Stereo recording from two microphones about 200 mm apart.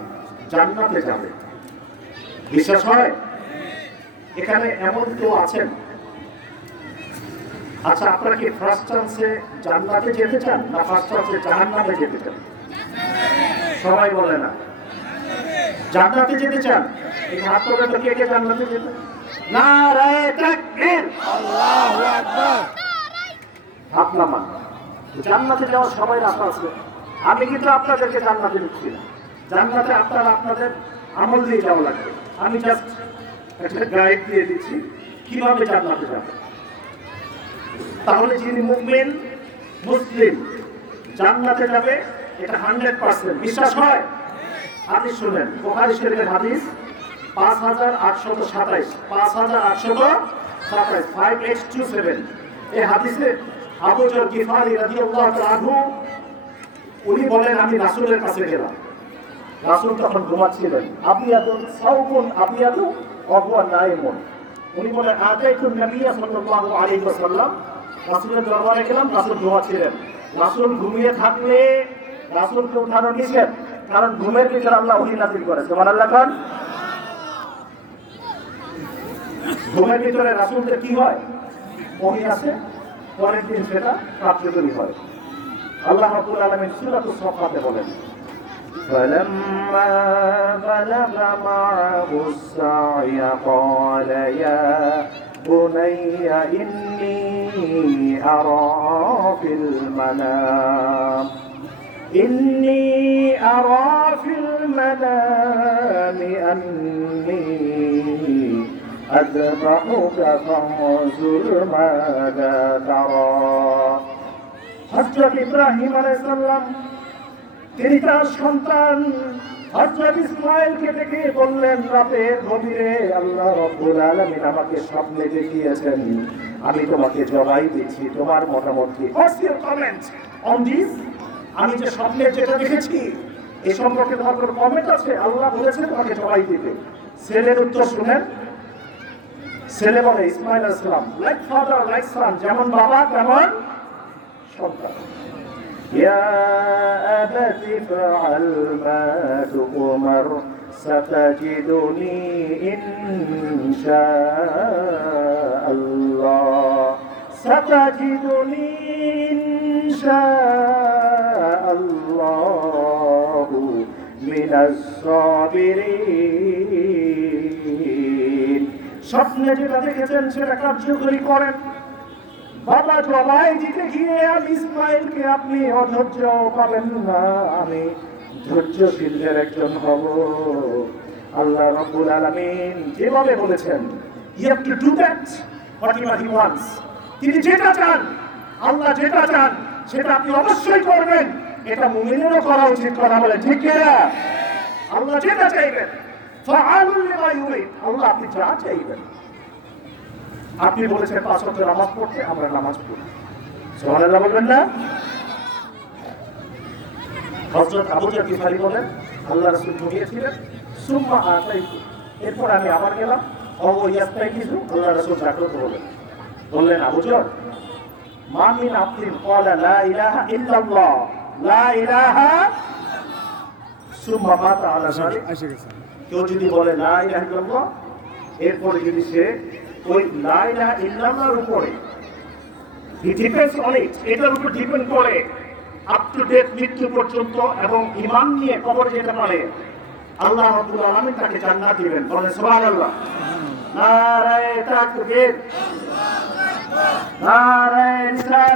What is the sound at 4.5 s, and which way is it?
A man's voice, 45° left (ahead or behind).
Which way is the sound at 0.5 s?
45° left (ahead or behind).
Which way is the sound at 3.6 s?
55° left (ahead or behind).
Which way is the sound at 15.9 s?
Centre (ahead or behind).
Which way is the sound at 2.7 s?
45° left (ahead or behind).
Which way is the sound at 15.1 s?
55° left (ahead or behind).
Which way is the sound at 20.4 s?
Centre (ahead or behind).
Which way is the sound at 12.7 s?
55° left (ahead or behind).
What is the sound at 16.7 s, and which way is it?
A man's voice, 55° left (ahead or behind).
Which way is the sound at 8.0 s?
45° left (ahead or behind).